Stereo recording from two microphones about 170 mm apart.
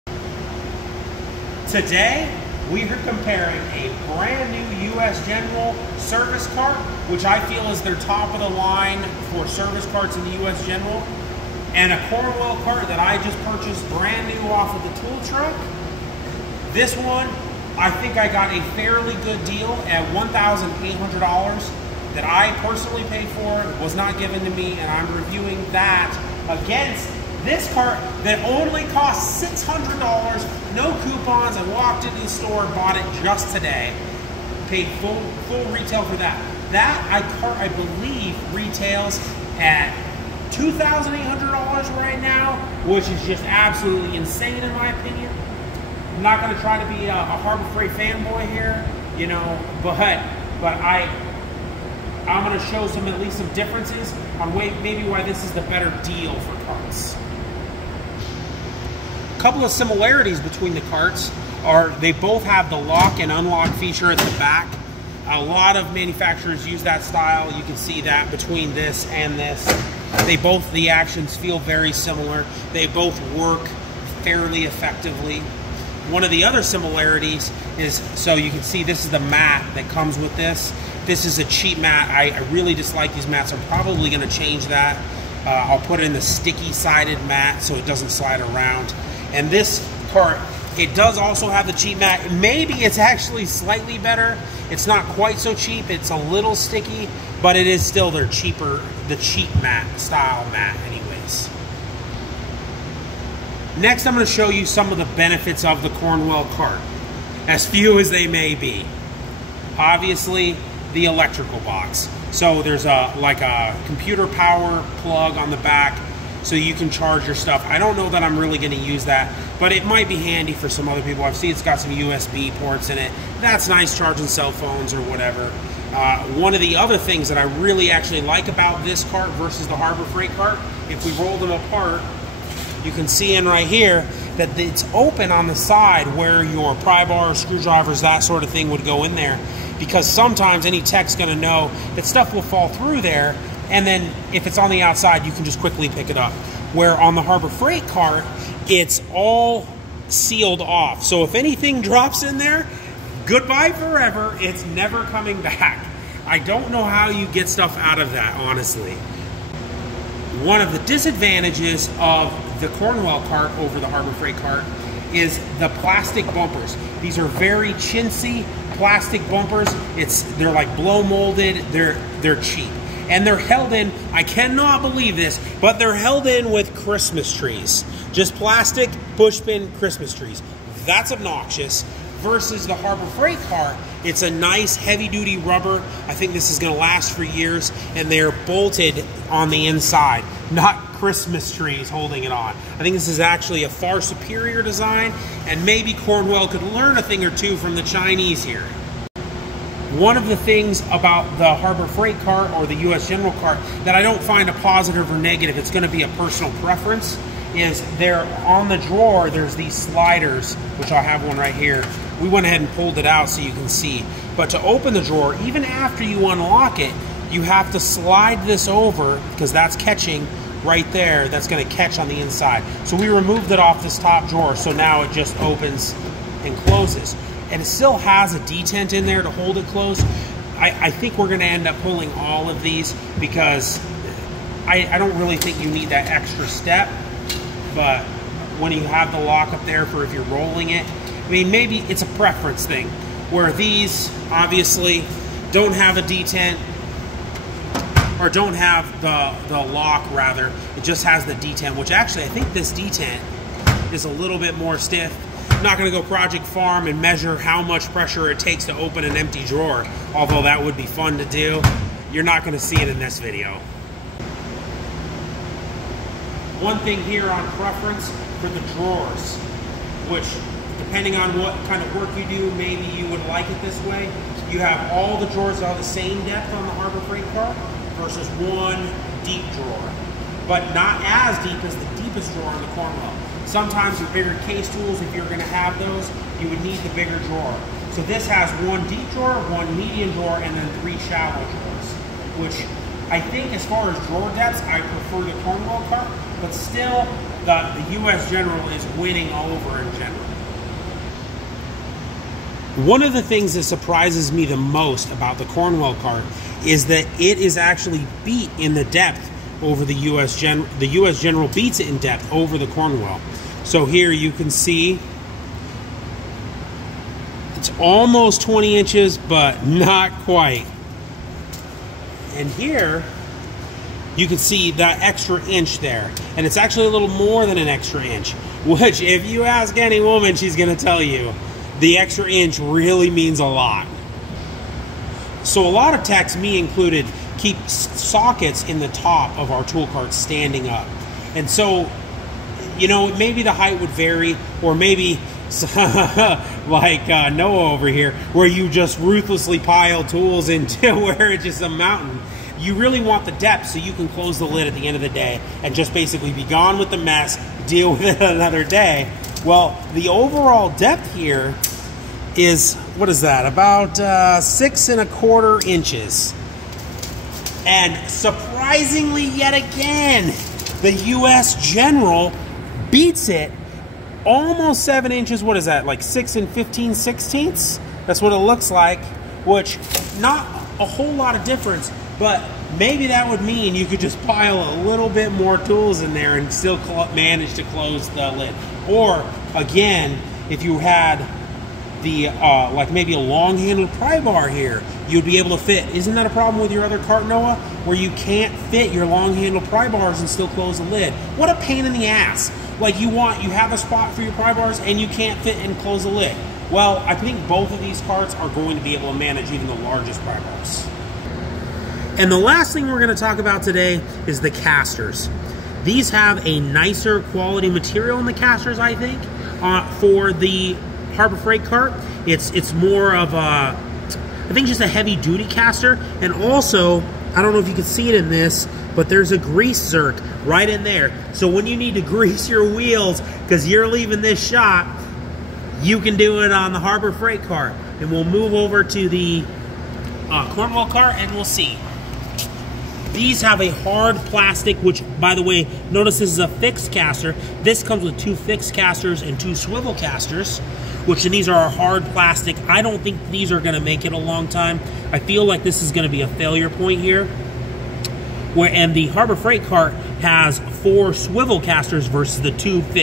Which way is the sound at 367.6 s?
50° left (ahead or behind).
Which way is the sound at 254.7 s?
65° right (ahead or behind).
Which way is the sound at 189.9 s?
10° left (ahead or behind).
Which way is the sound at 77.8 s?
80° right.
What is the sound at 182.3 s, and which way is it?
Speech, 70° right (ahead or behind).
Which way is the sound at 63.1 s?
85° right.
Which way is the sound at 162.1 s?
70° right (ahead or behind).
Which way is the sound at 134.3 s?
65° right (ahead or behind).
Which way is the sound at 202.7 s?
65° right (ahead or behind).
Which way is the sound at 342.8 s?
45° left (ahead or behind).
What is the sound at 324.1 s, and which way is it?
Speech, 35° left (ahead or behind).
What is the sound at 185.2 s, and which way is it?
Speech, 60° right (ahead or behind).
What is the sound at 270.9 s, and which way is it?
A man's voice, 50° right (ahead or behind).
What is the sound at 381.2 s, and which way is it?
Speech, 55° left (ahead or behind).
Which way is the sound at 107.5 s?
80° right.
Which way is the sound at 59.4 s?
85° right.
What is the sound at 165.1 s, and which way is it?
Speech, 75° right (ahead or behind).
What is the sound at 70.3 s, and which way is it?
Speech, 75° right (ahead or behind).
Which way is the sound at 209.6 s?
60° right (ahead or behind).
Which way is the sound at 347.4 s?
45° left (ahead or behind).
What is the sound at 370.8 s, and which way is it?
Speech, 45° left (ahead or behind).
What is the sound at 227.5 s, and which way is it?
Speech, 60° right (ahead or behind).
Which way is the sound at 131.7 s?
65° right (ahead or behind).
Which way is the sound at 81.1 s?
80° right.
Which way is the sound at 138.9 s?
55° right (ahead or behind).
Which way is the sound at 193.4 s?
40° right (ahead or behind).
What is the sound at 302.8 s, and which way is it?
Speech, 40° left (ahead or behind).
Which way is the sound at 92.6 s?
70° right (ahead or behind).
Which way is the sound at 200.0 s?
65° right (ahead or behind).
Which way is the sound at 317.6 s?
35° left (ahead or behind).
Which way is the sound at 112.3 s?
80° right.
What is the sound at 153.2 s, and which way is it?
Speech, 65° right (ahead or behind).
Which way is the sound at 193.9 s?
60° right (ahead or behind).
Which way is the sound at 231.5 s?
65° right (ahead or behind).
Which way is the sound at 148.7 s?
45° right (ahead or behind).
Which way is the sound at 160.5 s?
75° right (ahead or behind).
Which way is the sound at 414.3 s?
20° right (ahead or behind).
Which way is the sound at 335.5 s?
45° left (ahead or behind).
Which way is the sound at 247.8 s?
70° right (ahead or behind).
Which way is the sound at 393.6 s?
50° left (ahead or behind).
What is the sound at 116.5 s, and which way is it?
Speech, 75° right (ahead or behind).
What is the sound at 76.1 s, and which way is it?
Speech, 70° right (ahead or behind).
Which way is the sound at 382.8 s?
50° left (ahead or behind).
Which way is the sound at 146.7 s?
65° right (ahead or behind).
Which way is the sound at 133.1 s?
55° right (ahead or behind).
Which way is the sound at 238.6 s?
70° right (ahead or behind).